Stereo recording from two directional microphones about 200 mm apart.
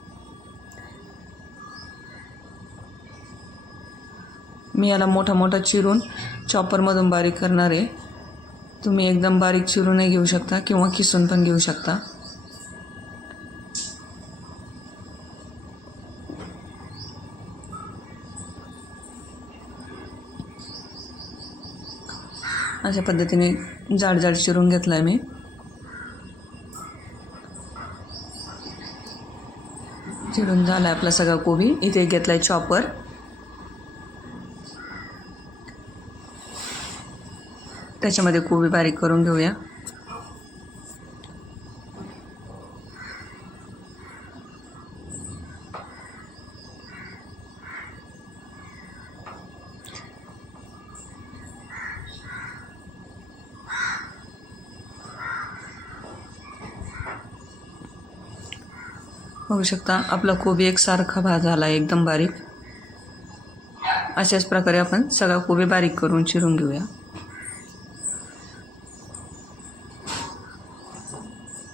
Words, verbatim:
मी याला मोठा मोठा चिरून चॉपरमधून बारीक करणार आहे. तुम्ही एकदम बारीक चिरूनही घेऊ शकता किंवा किसून पण घेऊ शकता. अशा पद्धतीने जाड जाड चिरून घेतला आहे मी. चिरून झाला आहे आपला सगळा कोबी. इथे घेतला आहे चॉपर. त्याच्यामध्ये कोबी बारीक करून घेऊया. बघू शकता आपला कोबी एकसारखा भाजला आहे, एकदम बारीक. अशाच प्रकारे आपण सगळा कोबी बारीक करून चिरून घेऊया.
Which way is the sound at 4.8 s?
20° left (ahead or behind).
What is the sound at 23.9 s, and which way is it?
Speech, 20° left (ahead or behind).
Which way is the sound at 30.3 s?
20° left (ahead or behind).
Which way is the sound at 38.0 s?
Centre (ahead or behind).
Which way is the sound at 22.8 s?
20° left (ahead or behind).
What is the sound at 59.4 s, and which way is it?
Speech, centre (ahead or behind).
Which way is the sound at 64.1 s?
5° left (ahead or behind).